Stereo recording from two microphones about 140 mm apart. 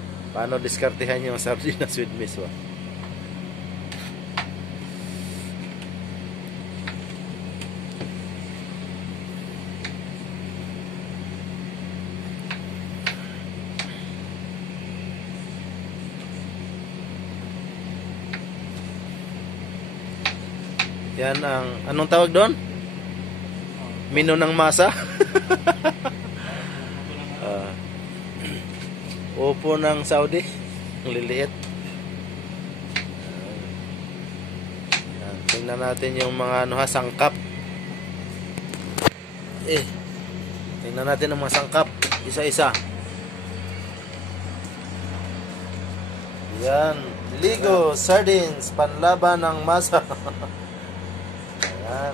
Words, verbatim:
Paano diskartehan yung sardinas with miswa? Yan ang, anong tawag doon? Mino ng masa? uh, upo ng Saudi. Ang liliit. Uh, tingnan natin yung mga ano, ha, sangkap. Eh, tingnan natin ang mga sangkap. Isa-isa. Yan. Ligo, sardines, panlaban ng masa. Ayan.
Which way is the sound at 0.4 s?
20° right (ahead or behind).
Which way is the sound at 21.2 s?
5° right (ahead or behind).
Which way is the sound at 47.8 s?
Centre (ahead or behind).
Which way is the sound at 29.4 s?
15° right (ahead or behind).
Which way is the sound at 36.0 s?
Centre (ahead or behind).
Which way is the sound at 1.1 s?
5° right (ahead or behind).